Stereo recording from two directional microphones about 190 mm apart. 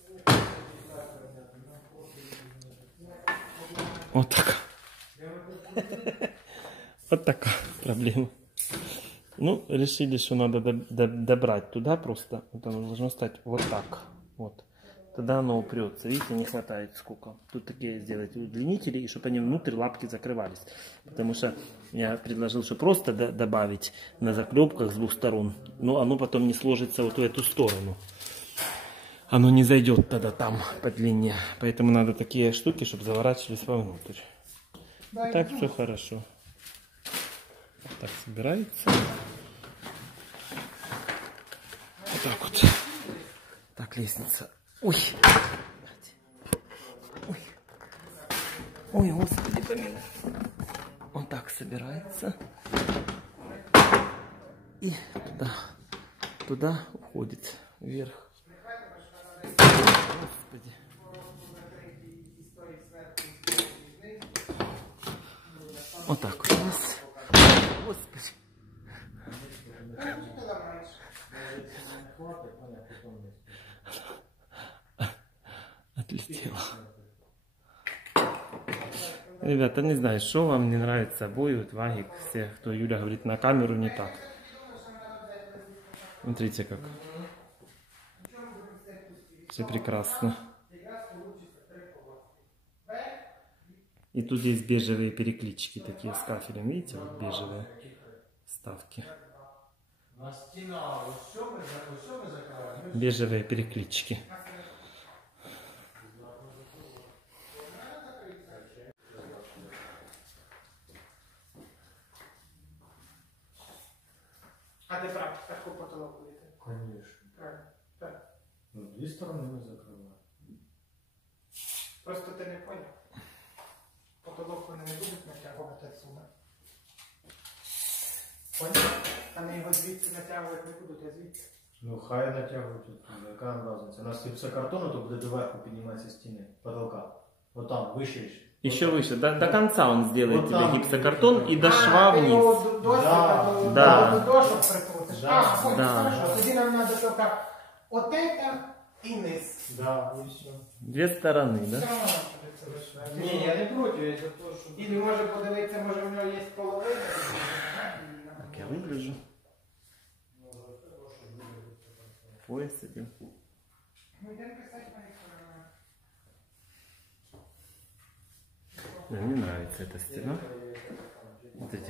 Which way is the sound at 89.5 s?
30° right (ahead or behind).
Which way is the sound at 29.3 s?
35° right (ahead or behind).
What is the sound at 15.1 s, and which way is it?
Speech, 20° right (ahead or behind).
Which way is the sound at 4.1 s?
40° right (ahead or behind).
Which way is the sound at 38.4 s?
40° right (ahead or behind).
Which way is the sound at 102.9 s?
30° right (ahead or behind).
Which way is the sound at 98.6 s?
30° right (ahead or behind).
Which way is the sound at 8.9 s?
35° right (ahead or behind).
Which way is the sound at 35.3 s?
45° right (ahead or behind).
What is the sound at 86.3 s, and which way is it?
Speech, 30° right (ahead or behind).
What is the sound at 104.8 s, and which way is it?
Snort, 35° right (ahead or behind).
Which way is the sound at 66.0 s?
20° right (ahead or behind).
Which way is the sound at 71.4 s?
20° right (ahead or behind).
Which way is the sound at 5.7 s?
25° right (ahead or behind).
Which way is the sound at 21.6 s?
25° right (ahead or behind).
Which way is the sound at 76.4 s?
30° right (ahead or behind).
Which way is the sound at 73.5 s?
30° right (ahead or behind).